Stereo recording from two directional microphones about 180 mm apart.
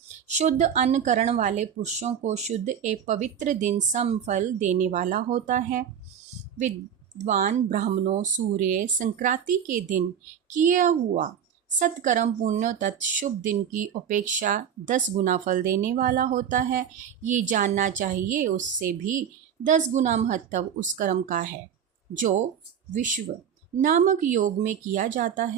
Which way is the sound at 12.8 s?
45° right (ahead or behind).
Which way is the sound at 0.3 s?
40° right (ahead or behind).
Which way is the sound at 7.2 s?
45° right (ahead or behind).